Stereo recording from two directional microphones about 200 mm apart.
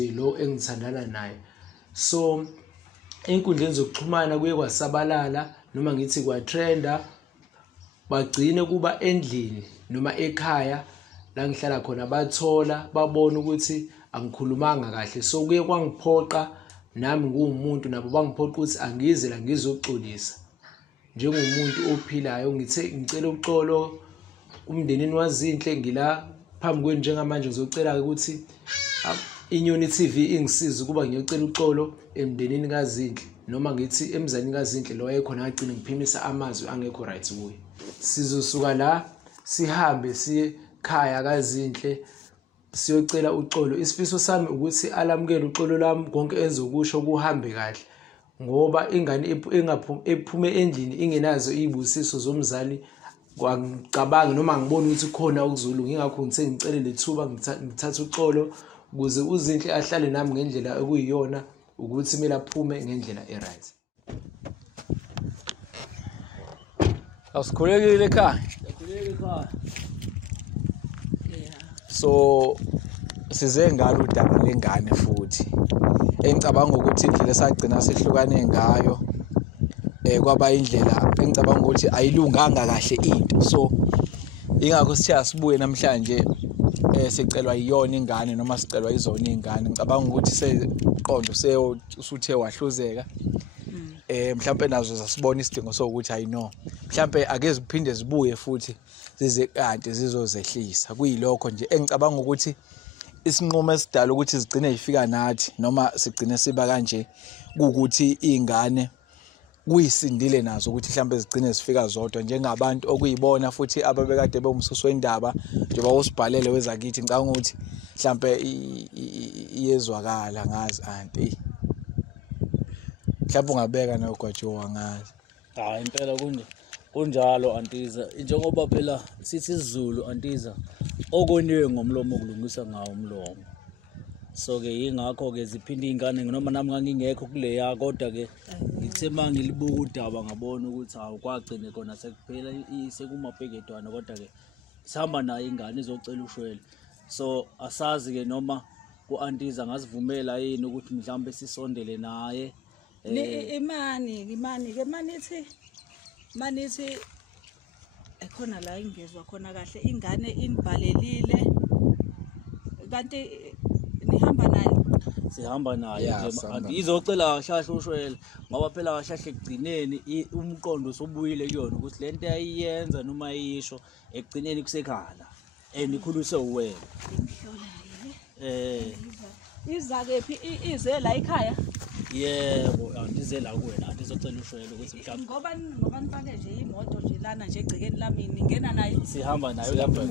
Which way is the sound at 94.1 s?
10° right (ahead or behind).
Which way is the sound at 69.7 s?
45° right (ahead or behind).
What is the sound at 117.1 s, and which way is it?
Speech, 20° left (ahead or behind).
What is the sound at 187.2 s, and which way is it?
Speech, 40° left (ahead or behind).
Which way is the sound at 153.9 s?
30° left (ahead or behind).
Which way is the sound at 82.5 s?
20° left (ahead or behind).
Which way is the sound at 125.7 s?
20° left (ahead or behind).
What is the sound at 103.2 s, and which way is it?
Speech, 20° left (ahead or behind).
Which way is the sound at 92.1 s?
20° right (ahead or behind).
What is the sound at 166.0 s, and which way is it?
Speech, 30° right (ahead or behind).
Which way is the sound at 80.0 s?
35° left (ahead or behind).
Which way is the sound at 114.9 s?
15° left (ahead or behind).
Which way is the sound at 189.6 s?
25° right (ahead or behind).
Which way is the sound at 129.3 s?
35° left (ahead or behind).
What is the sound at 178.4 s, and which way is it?
Speech, 5° left (ahead or behind).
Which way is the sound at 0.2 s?
Centre (ahead or behind).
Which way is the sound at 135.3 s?
50° left (ahead or behind).